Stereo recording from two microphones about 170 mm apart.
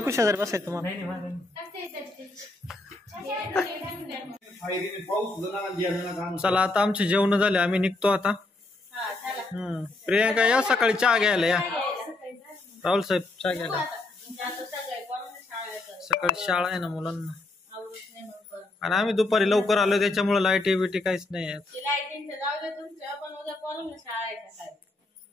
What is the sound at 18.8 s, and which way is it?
A man's voice, centre (ahead or behind).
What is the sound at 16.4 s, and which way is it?
A man's voice, 5° right (ahead or behind).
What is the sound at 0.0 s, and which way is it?
Speech, 15° right (ahead or behind).